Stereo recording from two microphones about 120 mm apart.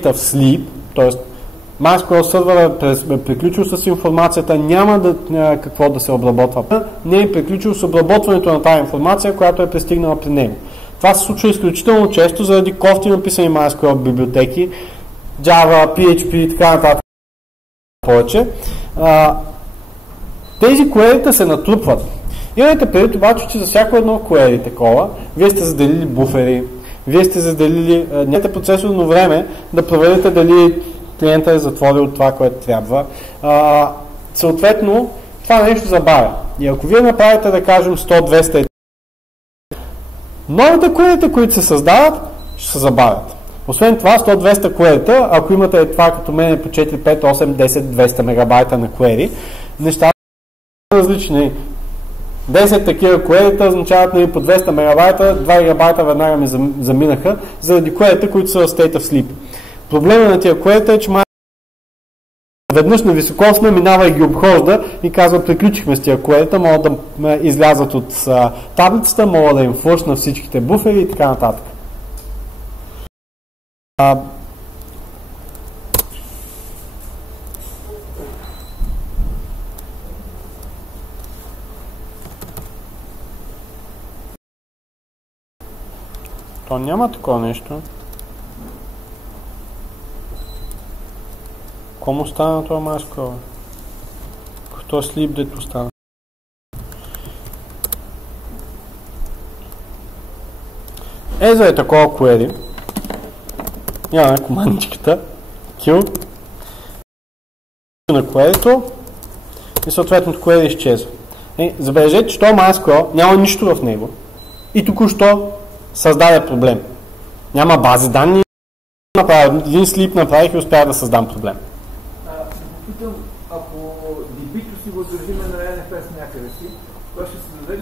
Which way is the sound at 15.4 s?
15° left (ahead or behind).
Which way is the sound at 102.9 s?
55° left (ahead or behind).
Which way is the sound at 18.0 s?
5° left (ahead or behind).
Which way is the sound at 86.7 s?
5° left (ahead or behind).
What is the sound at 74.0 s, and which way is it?
Speech, 5° left (ahead or behind).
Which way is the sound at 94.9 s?
5° left (ahead or behind).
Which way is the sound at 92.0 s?
5° left (ahead or behind).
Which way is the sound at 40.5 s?
5° right (ahead or behind).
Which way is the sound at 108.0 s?
5° left (ahead or behind).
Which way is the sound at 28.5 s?
Centre (ahead or behind).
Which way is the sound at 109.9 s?
5° left (ahead or behind).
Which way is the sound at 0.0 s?
Centre (ahead or behind).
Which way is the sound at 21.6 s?
15° right (ahead or behind).